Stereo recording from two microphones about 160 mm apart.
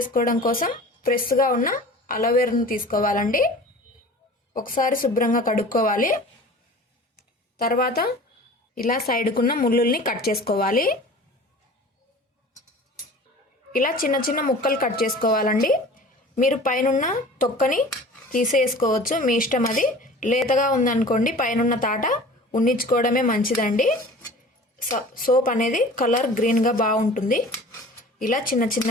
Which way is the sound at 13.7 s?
60° left (ahead or behind).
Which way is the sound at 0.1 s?
60° left (ahead or behind).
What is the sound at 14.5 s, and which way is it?
A woman's voice, 65° left (ahead or behind).